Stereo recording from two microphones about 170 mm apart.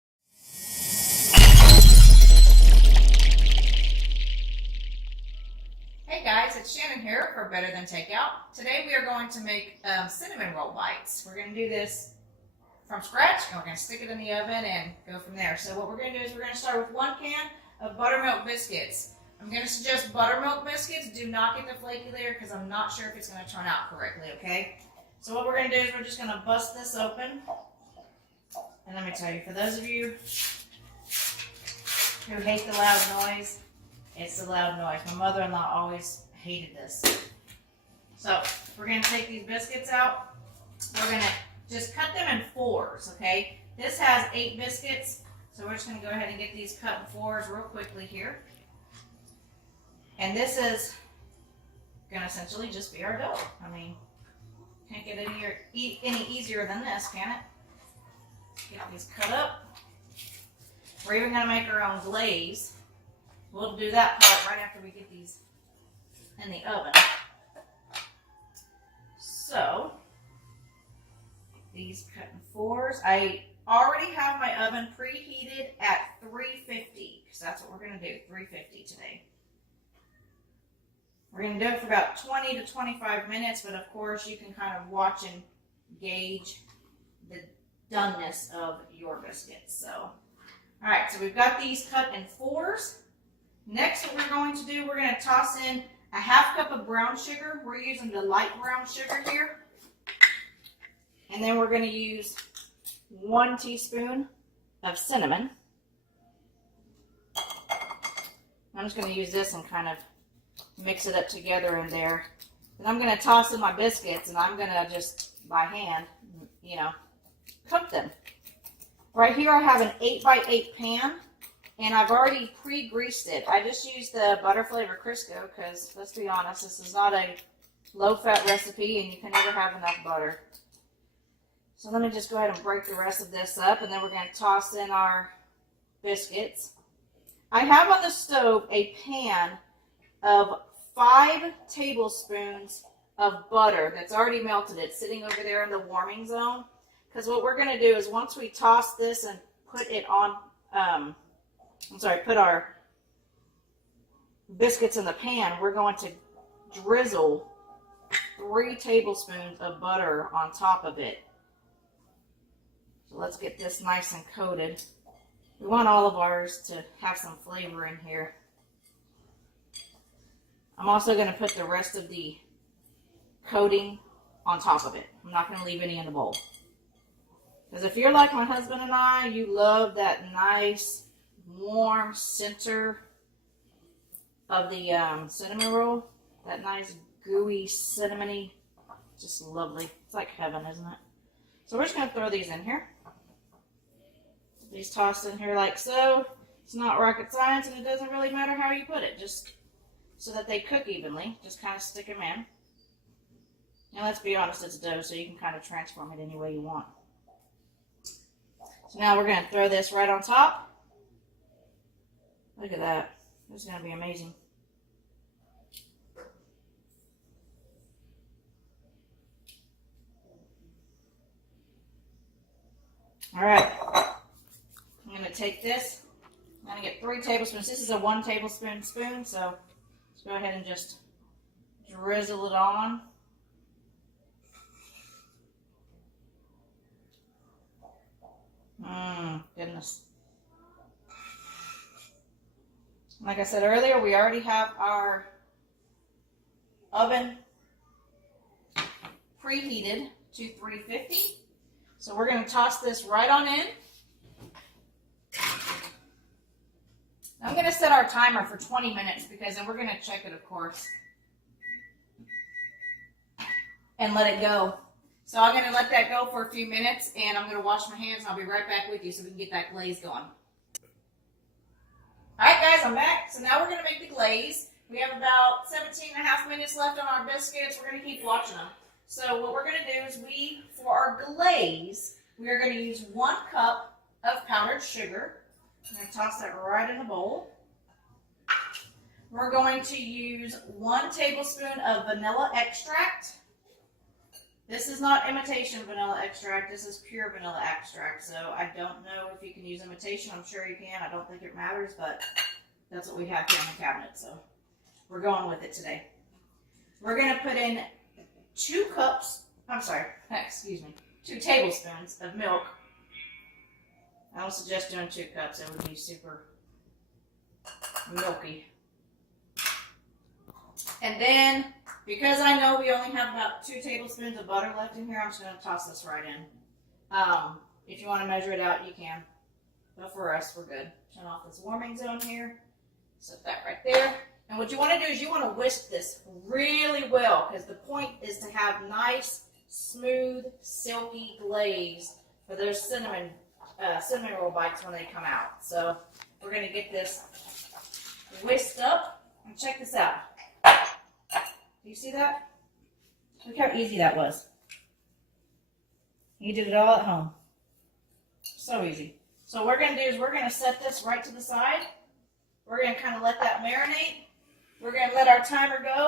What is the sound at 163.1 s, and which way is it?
Speech, 25° right (ahead or behind).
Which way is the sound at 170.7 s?
30° right (ahead or behind).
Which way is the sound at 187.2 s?
25° right (ahead or behind).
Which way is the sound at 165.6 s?
30° right (ahead or behind).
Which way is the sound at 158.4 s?
25° right (ahead or behind).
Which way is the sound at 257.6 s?
20° right (ahead or behind).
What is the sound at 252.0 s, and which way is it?
A woman's voice, 20° right (ahead or behind).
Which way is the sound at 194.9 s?
40° right (ahead or behind).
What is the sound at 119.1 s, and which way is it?
Speech, 20° right (ahead or behind).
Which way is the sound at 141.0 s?
25° right (ahead or behind).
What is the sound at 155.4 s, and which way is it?
Speech, 25° right (ahead or behind).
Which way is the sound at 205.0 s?
35° right (ahead or behind).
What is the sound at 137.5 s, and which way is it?
Speech, 25° right (ahead or behind).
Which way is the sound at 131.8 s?
25° right (ahead or behind).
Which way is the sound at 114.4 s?
25° right (ahead or behind).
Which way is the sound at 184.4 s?
30° right (ahead or behind).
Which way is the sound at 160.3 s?
25° right (ahead or behind).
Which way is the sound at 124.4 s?
25° right (ahead or behind).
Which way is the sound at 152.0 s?
25° right (ahead or behind).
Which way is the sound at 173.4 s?
30° right (ahead or behind).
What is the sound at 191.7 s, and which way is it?
A woman's voice, 25° right (ahead or behind).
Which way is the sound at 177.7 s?
30° right (ahead or behind).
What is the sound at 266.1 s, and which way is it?
A woman's voice, 10° right (ahead or behind).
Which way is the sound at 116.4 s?
30° right (ahead or behind).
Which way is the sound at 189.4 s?
25° right (ahead or behind).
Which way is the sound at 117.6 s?
25° right (ahead or behind).